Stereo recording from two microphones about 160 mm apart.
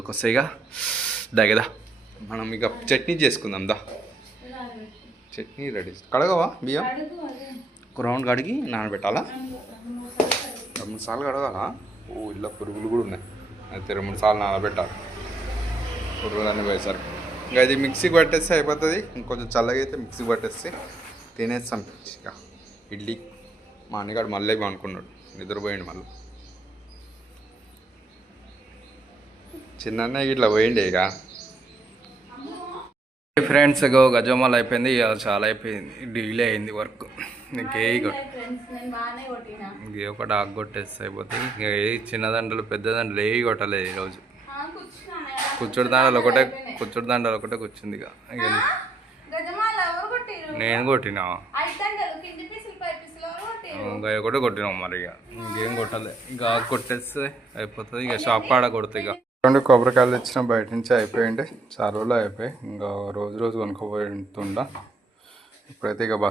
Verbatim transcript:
కొసైగా దగ్గదా మనం ఇక చట్నీ చేసుకుందాం దా చట్నీ రెడీ కడగవా బియ్యం ఒక రౌండ్ కడిగి నానబెట్టాలా రెండు మూడు సార్లు కడగాలా ఓ ఇలా పురుగులు కూడా ఉన్నాయి అయితే రెండు మూడు సార్లు నానబెట్టాలి పురుగులు అన్నీ పోయేసరికి ఇంకా ఇది మిక్సీకి పట్టేస్తే అయిపోతుంది ఇంకొంచెం చల్లగా అయితే మిక్సీకి పట్టేస్తే తినేస్తాం ఇక ఇడ్లీ మా అన్నగాడు మళ్ళీ అనుకున్నాడు నిద్రపోయిండు మళ్ళీ చిన్న ఇట్లా పోయిండే ఇక ఫ్రెండ్స్ గో గజమాలు అయిపోయింది ఇక చాలా అయిపోయింది డిలే అయింది వర్క్ ఇంకే ఇంకే ఒకటి ఆకు కొట్టేస్తే అయిపోతుంది ఇంకా ఏ చిన్న దండలు పెద్ద దండలు ఏవి కొట్టలేదు ఈరోజు కూర్చోడు దండలు ఒకటే కూర్చోడు దండలు ఒకటే కూర్చుంది ఇక నేను కొట్టినా ఇంకా ఒకటే కొట్టినాం మరి ఇక ఇంకేం కొట్టలే ఇంకా ఆకు కొట్టేస్తే అయిపోతుంది ఇక షాప్ ఆడ కొడుతుంది ఇక రెండు కొబ్బరికాయలు తెచ్చిన బయట నుంచి అయిపోయింది చాలా రోజులు అయిపోయాయి ఇంకా రోజు రోజు కొనుక్కోపోతుండ ఇప్పుడైతే ఇక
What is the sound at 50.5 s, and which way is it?
Speech, 5° right (ahead or behind).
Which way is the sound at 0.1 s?
10° left (ahead or behind).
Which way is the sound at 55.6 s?
40° left (ahead or behind).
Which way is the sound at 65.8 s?
5° left (ahead or behind).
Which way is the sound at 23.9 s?
25° left (ahead or behind).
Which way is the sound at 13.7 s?
Centre (ahead or behind).